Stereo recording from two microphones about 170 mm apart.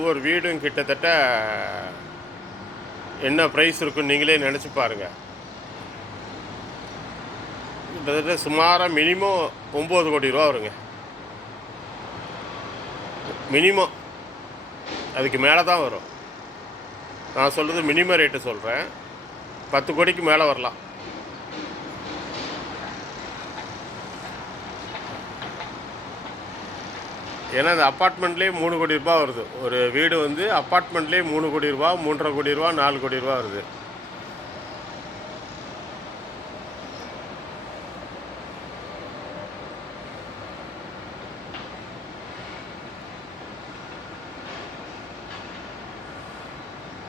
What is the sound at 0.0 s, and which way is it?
Speech, 10° right (ahead or behind).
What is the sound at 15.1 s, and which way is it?
Speech, 10° right (ahead or behind).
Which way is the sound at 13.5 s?
10° right (ahead or behind).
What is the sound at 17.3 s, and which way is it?
Speech, 10° right (ahead or behind).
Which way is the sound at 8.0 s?
10° right (ahead or behind).